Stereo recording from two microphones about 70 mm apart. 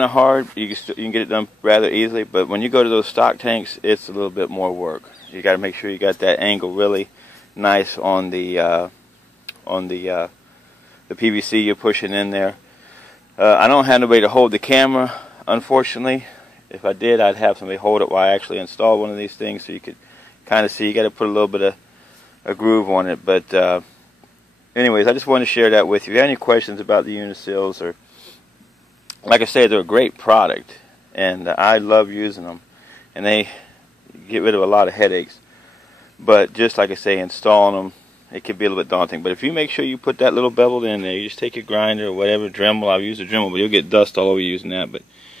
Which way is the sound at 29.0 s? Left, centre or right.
Centre.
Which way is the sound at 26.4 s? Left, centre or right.
Left.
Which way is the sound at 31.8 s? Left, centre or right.
Left.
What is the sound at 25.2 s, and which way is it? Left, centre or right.
Speech, centre.